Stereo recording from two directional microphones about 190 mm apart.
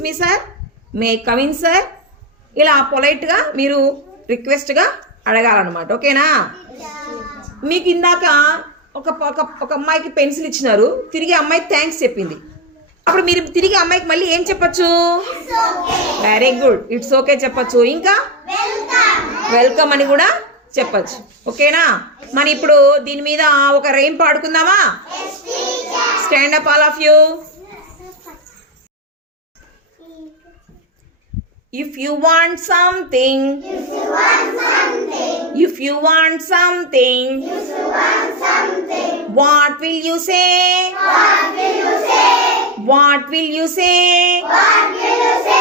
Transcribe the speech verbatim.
మీ sir, may come in sir, ఇలా పొలైట్గా మీరు రిక్వెస్ట్గా అడగాలన్నమాట. ఓకేనా? మీకు ఇందాక ఒక ఒక అమ్మాయికి పెన్సిల్ ఇచ్చినారు, తిరిగి అమ్మాయి థ్యాంక్స్ చెప్పింది. అప్పుడు మీరు తిరిగి అమ్మాయికి మళ్ళీ ఏం చెప్పచ్చు? వెరీ గుడ్, ఇట్స్ ఓకే చెప్పచ్చు. ఇంకా వెల్కమ్ అని కూడా చెప్పచ్చు. ఓకేనా? మరి ఇప్పుడు దీని మీద ఒక rhyme పాడుకుందామా? Stand up all of you. If you want something, if you want something, if you want something, if you want something, what will you say? What will you say? What will you say? What will you say?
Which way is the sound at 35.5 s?
50° right (ahead or behind).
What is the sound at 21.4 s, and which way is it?
A woman's voice, 50° right (ahead or behind).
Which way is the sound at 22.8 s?
50° right (ahead or behind).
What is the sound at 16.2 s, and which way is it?
A woman's voice, 50° right (ahead or behind).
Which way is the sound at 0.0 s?
55° right (ahead or behind).